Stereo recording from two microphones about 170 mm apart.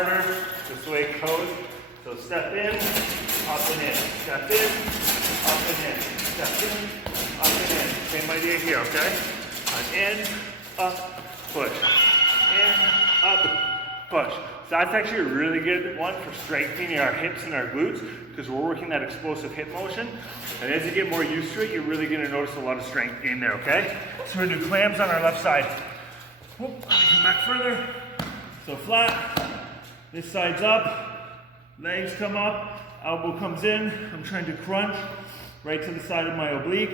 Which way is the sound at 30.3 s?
15° left (ahead or behind).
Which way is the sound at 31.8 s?
10° left (ahead or behind).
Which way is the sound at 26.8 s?
25° left (ahead or behind).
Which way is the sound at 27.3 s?
10° left (ahead or behind).